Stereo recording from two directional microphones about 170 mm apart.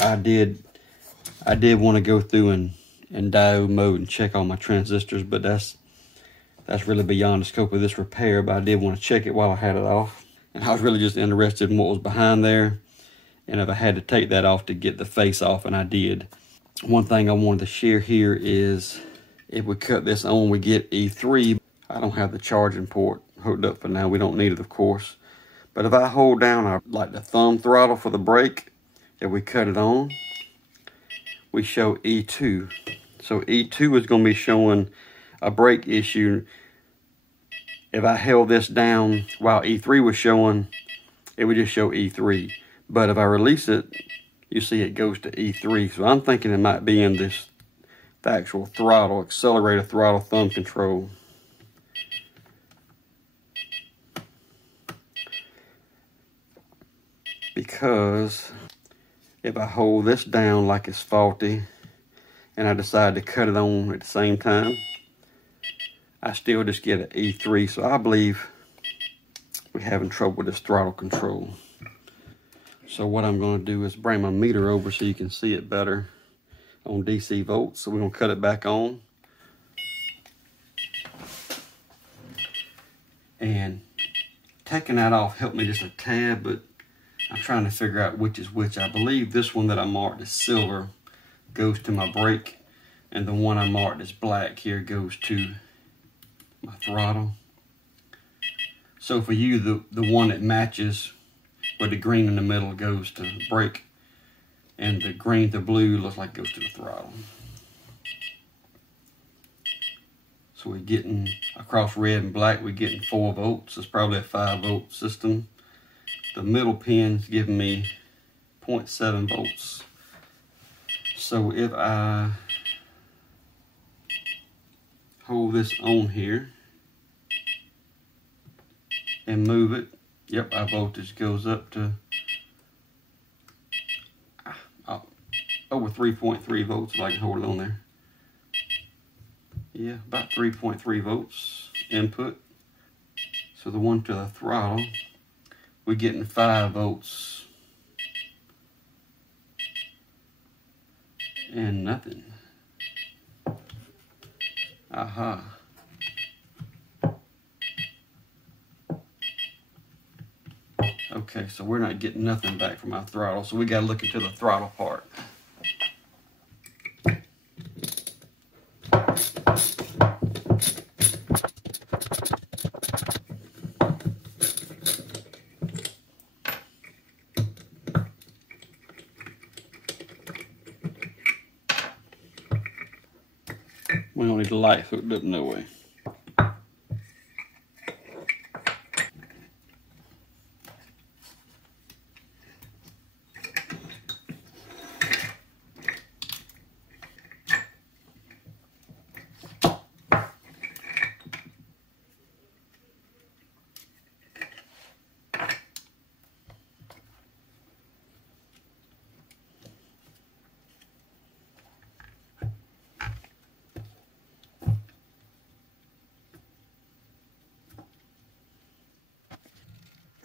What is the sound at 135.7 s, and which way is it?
Speech, 10° left (ahead or behind).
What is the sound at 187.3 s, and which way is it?
Tick-tock, 10° left (ahead or behind).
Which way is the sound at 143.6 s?
10° left (ahead or behind).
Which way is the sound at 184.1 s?
50° left (ahead or behind).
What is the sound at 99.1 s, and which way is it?
Speech, 10° left (ahead or behind).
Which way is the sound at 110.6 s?
5° left (ahead or behind).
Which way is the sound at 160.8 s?
5° left (ahead or behind).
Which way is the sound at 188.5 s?
15° left (ahead or behind).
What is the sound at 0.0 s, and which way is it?
Speech, 40° left (ahead or behind).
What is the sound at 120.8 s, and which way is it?
Speech, 10° left (ahead or behind).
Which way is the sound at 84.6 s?
10° left (ahead or behind).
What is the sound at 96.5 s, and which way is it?
Speech, 10° left (ahead or behind).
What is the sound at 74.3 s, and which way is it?
Speech, 25° right (ahead or behind).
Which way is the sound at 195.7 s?
10° left (ahead or behind).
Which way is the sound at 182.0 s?
5° left (ahead or behind).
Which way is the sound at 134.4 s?
10° left (ahead or behind).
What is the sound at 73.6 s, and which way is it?
Speech, 25° left (ahead or behind).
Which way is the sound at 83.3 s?
10° left (ahead or behind).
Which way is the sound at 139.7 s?
5° left (ahead or behind).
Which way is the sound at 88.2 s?
10° left (ahead or behind).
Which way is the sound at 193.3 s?
15° left (ahead or behind).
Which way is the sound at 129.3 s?
10° left (ahead or behind).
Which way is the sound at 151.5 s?
10° left (ahead or behind).